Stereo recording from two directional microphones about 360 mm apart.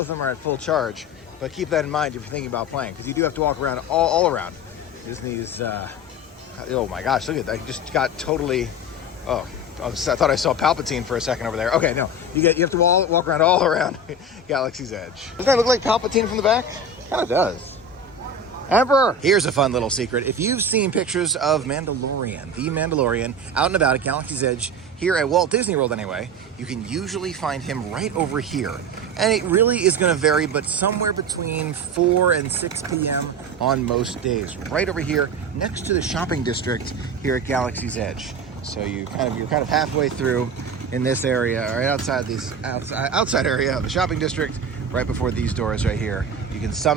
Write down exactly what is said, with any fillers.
of them are at full charge, but keep that in mind if you're thinking about playing, because you do have to walk around all, all around. Disney's, uh, oh my gosh, look at that. I just got totally, oh, I, was, I thought I saw Palpatine for a second over there. Okay, no, you get you have to walk, walk around all around Galaxy's Edge. Doesn't that look like Palpatine from the back? Kind of does. Emperor! Here's a fun little secret. If you've seen pictures of Mandalorian, the Mandalorian, out and about at Galaxy's Edge, here at Walt Disney World anyway, you can usually find him right over here. And it really is going to vary, but somewhere between four and six p m on most days. Right over here, next to the shopping district here at Galaxy's Edge. So you kind of, you're kind of halfway through in this area, right outside, these, outside, outside area of the shopping district, right before these doors right here. You can sum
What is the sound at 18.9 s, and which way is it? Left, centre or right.
Speech, centre.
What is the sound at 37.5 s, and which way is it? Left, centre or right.
Speech, centre.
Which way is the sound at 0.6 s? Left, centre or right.
Centre.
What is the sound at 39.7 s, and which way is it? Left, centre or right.
Speech, centre.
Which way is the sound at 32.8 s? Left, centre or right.
Centre.